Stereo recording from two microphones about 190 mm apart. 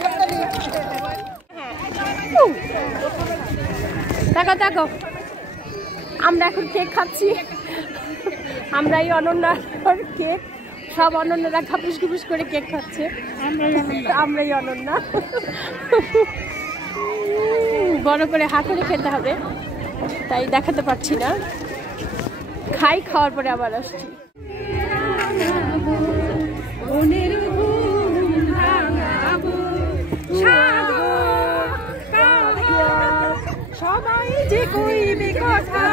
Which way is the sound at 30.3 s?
50° left (ahead or behind).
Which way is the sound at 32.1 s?
40° left (ahead or behind).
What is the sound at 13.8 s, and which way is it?
A man's voice, 65° left (ahead or behind).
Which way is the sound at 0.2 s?
10° right (ahead or behind).